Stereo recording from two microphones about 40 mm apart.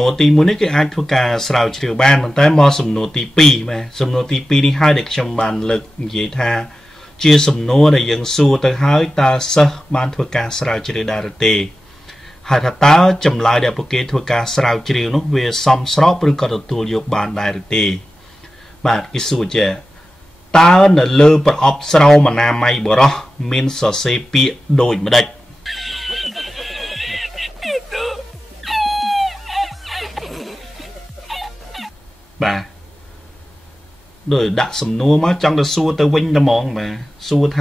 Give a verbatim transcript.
nô tì muốn cái ai thua cả sào chiều ban mình tới mò sầm nô tì pi mà sầm nô tì pi đi hai để trong bàn lực vậy tha chia sầm nô để dân xua tới hai ta sơ ban thua cả sào chiều đà tê hai thà ta chầm lại để bốc kế thua cả sào chiều nó về xóm sóp rồi có được tua dục bàn đà tê bạn cái xua chè ta nở lơ bật ốp sào mà nam may bỏ đó min sờ xe pi đôi mà đây bà đời đặt sầm nua má trong được xua tới quanh ra món mà xua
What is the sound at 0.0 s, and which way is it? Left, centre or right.
Speech, centre.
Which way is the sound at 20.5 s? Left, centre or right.
Centre.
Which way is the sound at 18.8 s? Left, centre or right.
Centre.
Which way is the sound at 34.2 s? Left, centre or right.
Centre.